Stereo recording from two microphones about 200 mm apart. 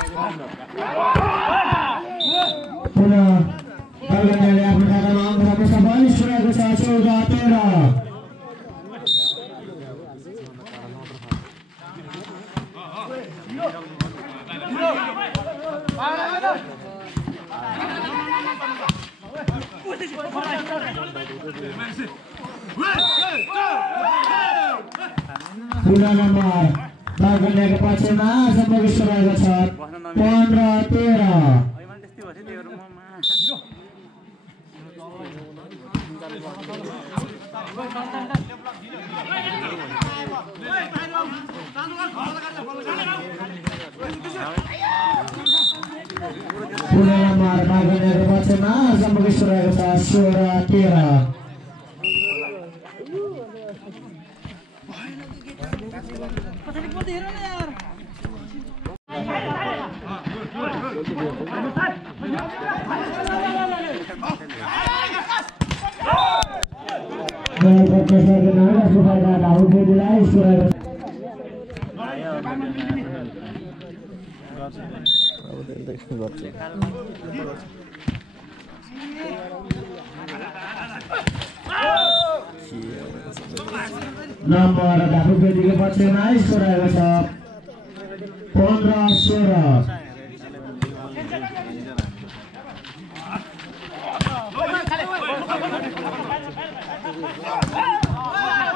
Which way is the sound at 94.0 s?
5° right (ahead or behind).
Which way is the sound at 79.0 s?
5° right (ahead or behind).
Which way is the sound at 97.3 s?
5° right (ahead or behind).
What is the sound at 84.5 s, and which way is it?
A man's voice, 5° right (ahead or behind).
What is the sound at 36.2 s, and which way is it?
Speech, centre (ahead or behind).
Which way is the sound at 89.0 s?
25° left (ahead or behind).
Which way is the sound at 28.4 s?
25° left (ahead or behind).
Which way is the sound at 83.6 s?
Centre (ahead or behind).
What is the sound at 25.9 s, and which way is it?
A man's voice, 5° right (ahead or behind).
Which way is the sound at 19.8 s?
Centre (ahead or behind).